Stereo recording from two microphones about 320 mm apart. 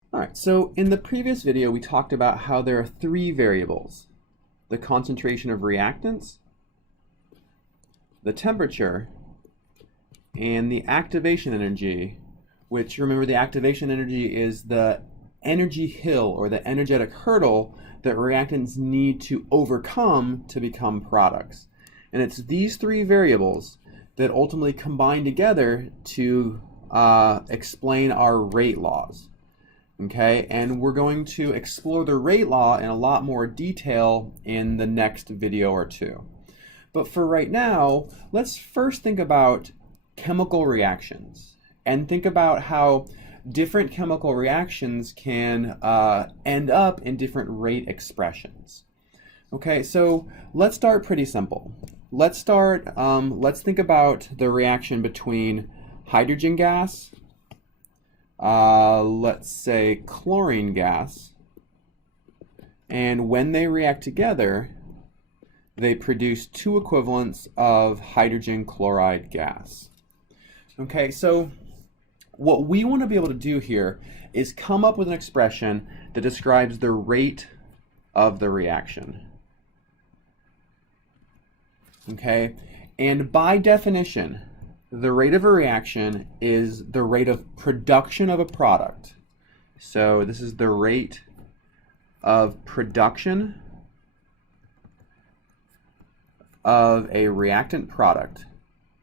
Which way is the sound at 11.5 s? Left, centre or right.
Right.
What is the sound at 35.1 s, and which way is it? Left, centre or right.
Speech, right.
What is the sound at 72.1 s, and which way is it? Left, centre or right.
Speech, right.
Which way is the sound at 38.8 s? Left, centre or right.
Right.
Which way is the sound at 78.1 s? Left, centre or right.
Right.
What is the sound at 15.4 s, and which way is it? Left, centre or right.
Speech, right.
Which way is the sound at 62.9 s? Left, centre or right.
Right.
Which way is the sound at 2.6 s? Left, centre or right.
Right.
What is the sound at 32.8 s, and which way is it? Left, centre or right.
Speech, right.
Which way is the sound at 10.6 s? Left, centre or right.
Right.